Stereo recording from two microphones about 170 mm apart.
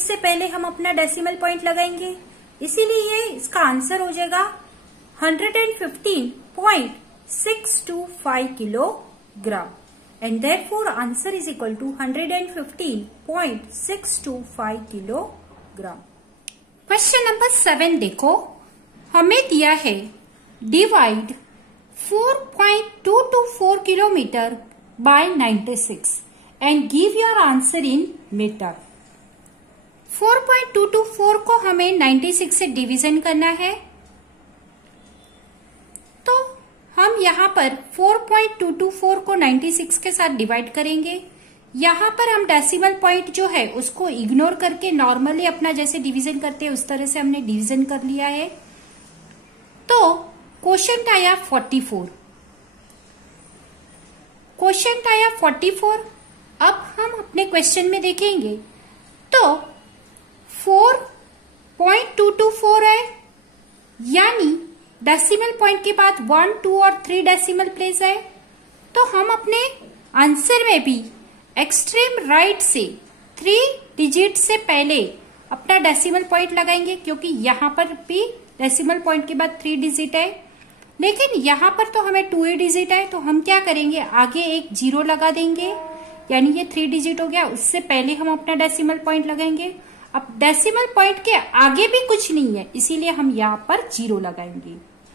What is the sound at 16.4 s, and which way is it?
A woman's voice, 60° right (ahead or behind).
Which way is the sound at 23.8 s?
45° right (ahead or behind).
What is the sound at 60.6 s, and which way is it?
A woman's voice, 50° right (ahead or behind).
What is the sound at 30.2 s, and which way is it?
A woman's voice, 55° right (ahead or behind).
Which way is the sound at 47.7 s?
45° right (ahead or behind).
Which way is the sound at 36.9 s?
55° right (ahead or behind).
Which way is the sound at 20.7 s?
50° right (ahead or behind).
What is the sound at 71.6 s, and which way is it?
A woman's voice, 50° right (ahead or behind).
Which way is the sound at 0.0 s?
15° right (ahead or behind).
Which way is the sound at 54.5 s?
50° right (ahead or behind).